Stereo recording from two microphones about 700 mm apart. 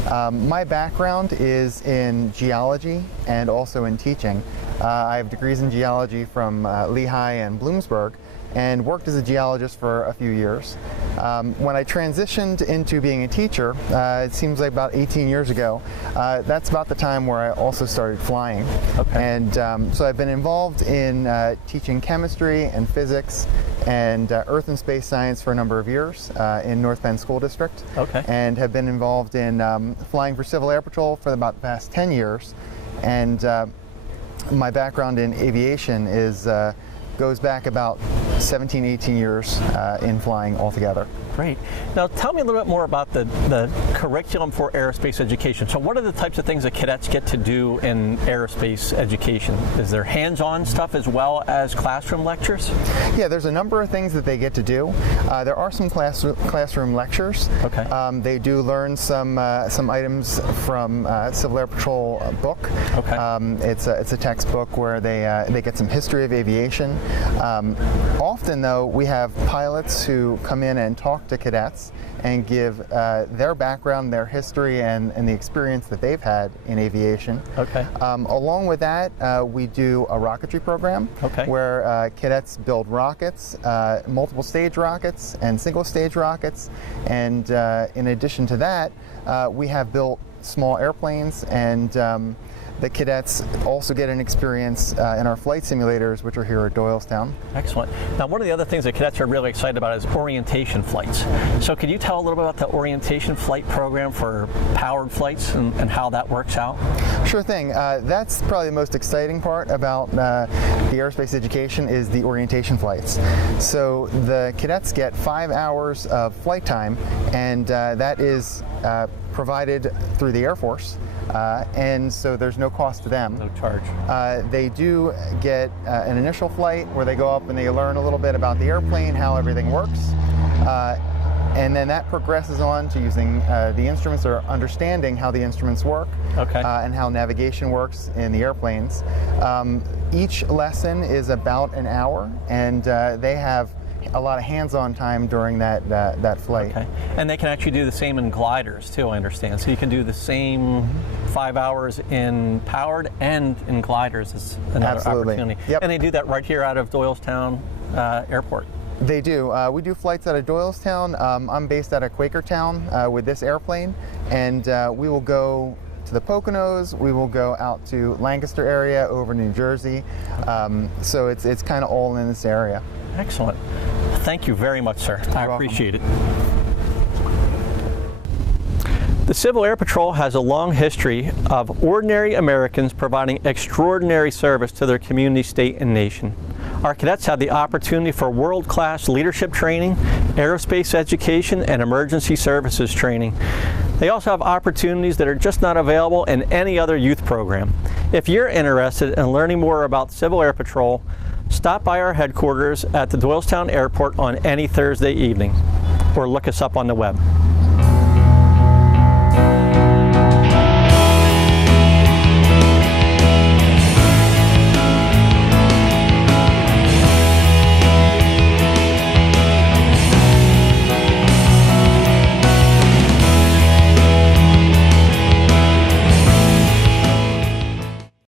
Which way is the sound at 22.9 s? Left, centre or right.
Right.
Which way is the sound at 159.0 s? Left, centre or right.
Right.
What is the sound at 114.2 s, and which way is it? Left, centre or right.
Speech, right.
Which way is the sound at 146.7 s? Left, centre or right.
Left.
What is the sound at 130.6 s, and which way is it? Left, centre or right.
Speech, right.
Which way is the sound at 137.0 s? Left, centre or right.
Right.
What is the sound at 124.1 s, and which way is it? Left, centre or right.
Speech, right.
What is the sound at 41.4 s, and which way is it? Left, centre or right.
Speech, left.